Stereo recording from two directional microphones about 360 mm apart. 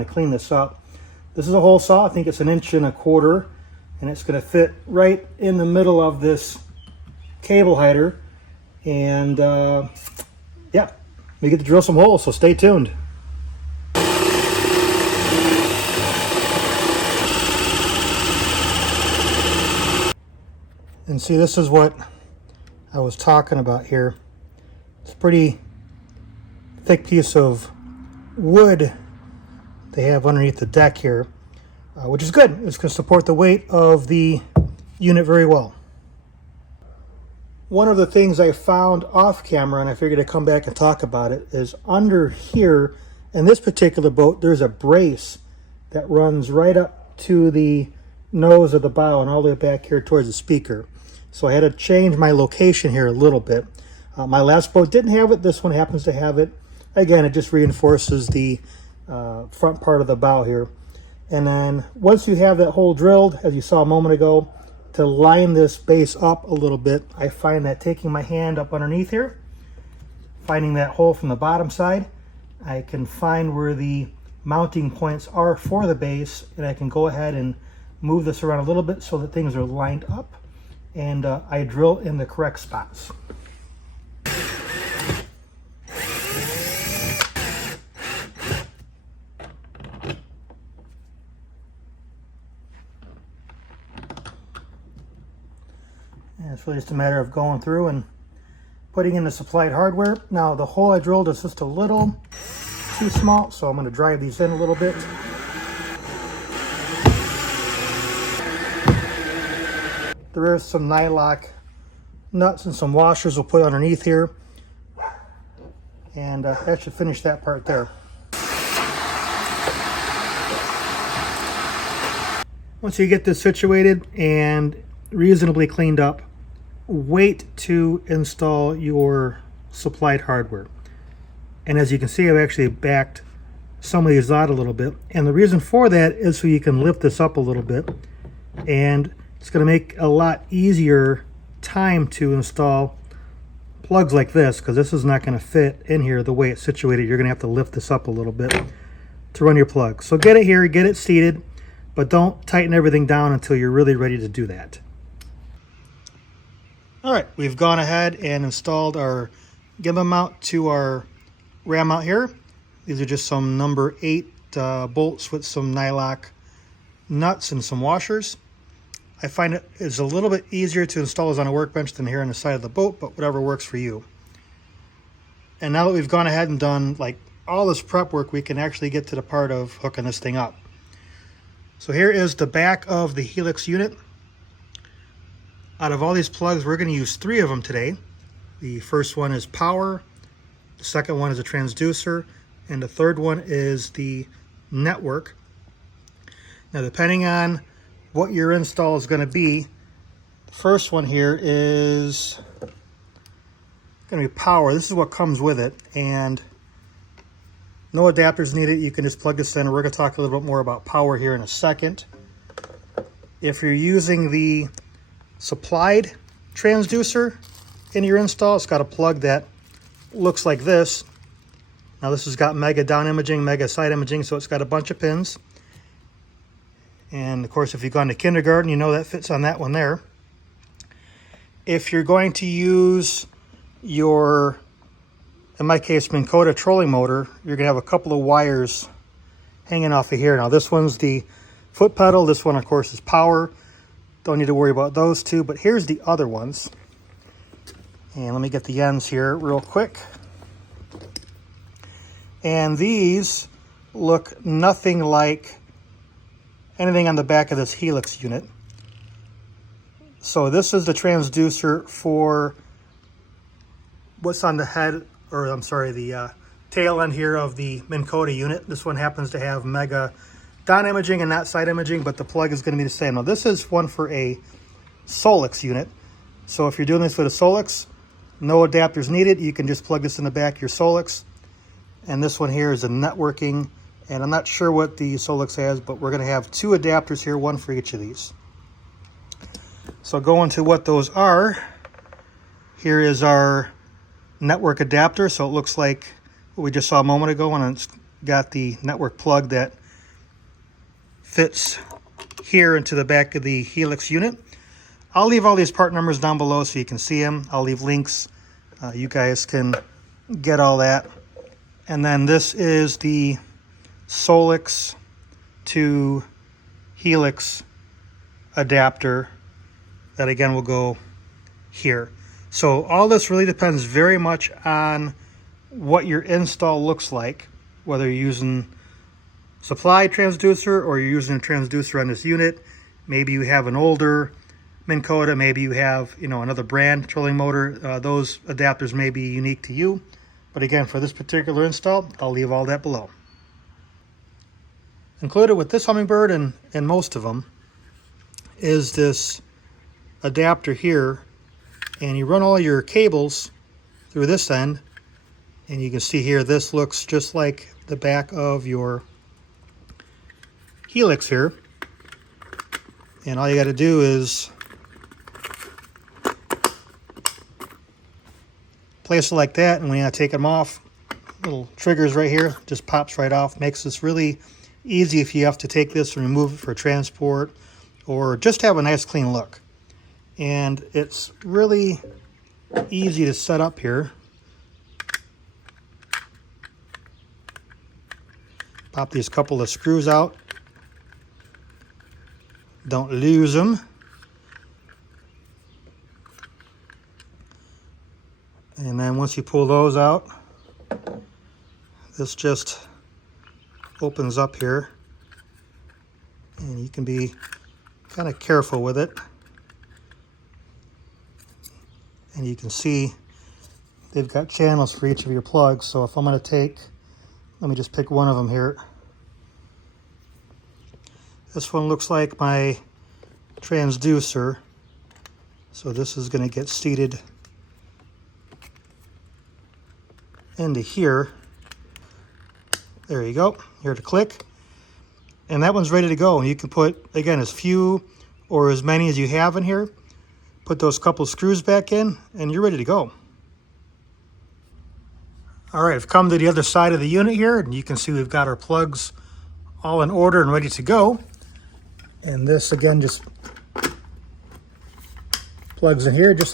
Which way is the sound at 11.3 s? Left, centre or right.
Centre.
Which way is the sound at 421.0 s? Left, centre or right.
Centre.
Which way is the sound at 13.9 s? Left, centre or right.
Centre.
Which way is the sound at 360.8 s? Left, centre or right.
Centre.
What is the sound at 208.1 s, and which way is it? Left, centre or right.
Speech, centre.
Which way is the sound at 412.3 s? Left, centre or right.
Centre.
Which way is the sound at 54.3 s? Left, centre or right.
Centre.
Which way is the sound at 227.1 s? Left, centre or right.
Centre.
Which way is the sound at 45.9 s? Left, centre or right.
Centre.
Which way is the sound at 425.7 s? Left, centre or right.
Centre.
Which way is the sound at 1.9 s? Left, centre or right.
Centre.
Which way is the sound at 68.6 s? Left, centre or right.
Centre.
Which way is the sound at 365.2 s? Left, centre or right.
Centre.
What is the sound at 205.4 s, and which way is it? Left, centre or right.
Speech, centre.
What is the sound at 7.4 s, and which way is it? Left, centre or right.
Speech, centre.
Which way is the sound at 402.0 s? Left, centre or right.
Centre.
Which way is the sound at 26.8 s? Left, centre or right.
Centre.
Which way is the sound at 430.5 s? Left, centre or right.
Centre.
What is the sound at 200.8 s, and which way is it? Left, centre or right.
Speech, centre.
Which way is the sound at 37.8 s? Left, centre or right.
Centre.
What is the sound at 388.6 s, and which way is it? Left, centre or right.
Speech, centre.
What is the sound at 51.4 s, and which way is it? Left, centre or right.
Speech, centre.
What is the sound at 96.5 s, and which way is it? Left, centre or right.
Speech, centre.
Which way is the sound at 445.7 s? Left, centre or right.
Centre.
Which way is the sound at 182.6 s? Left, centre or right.
Centre.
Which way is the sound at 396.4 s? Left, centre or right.
Centre.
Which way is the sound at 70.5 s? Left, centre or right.
Centre.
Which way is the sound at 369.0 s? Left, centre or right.
Centre.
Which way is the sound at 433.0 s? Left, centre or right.
Centre.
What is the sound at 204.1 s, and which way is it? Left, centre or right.
Speech, centre.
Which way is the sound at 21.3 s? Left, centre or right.
Centre.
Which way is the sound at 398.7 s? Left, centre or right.
Centre.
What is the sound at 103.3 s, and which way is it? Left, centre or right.
Speech, centre.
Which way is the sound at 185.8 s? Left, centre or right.
Centre.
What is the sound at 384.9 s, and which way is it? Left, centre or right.
Typing, centre.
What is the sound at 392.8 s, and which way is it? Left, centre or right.
Speech, centre.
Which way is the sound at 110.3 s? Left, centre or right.
Centre.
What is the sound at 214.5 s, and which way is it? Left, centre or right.
Speech, centre.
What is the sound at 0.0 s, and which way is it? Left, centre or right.
Speech, centre.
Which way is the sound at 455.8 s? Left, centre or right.
Centre.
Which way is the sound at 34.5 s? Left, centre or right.
Centre.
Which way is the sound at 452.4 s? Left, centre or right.
Centre.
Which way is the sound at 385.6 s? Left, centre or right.
Centre.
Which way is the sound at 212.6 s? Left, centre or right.
Centre.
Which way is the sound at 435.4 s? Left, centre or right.
Centre.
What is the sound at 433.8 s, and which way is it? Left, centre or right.
A man's voice, centre.